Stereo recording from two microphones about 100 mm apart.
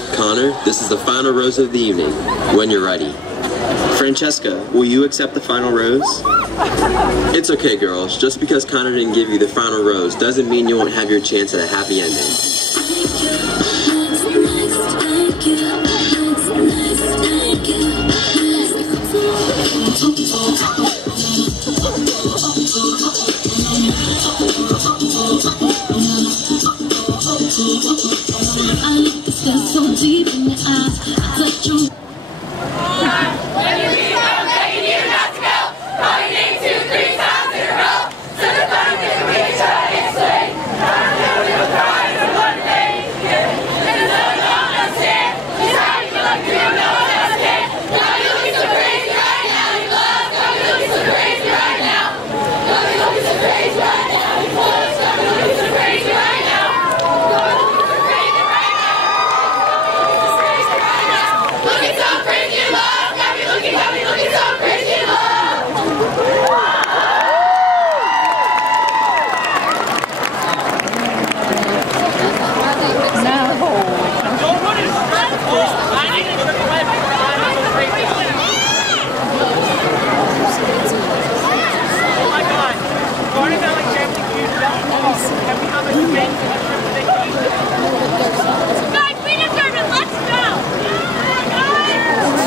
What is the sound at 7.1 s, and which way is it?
Speech, 45° left (ahead or behind).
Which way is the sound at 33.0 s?
5° left (ahead or behind).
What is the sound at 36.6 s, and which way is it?
Choir, centre (ahead or behind).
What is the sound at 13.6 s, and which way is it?
Music, 50° left (ahead or behind).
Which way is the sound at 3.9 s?
50° left (ahead or behind).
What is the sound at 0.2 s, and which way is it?
Speech, 55° left (ahead or behind).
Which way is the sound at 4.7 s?
50° left (ahead or behind).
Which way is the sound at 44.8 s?
Centre (ahead or behind).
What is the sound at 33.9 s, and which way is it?
Chatter, 35° left (ahead or behind).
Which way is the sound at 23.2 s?
60° left (ahead or behind).